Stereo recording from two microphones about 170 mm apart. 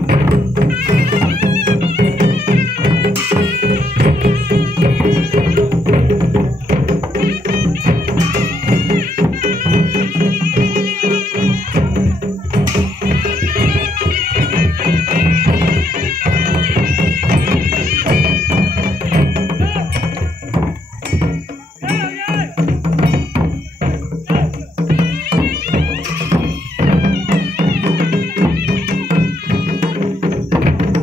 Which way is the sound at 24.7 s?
35° right (ahead or behind).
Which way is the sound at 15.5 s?
60° right (ahead or behind).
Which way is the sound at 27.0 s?
60° right (ahead or behind).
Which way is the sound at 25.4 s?
70° right (ahead or behind).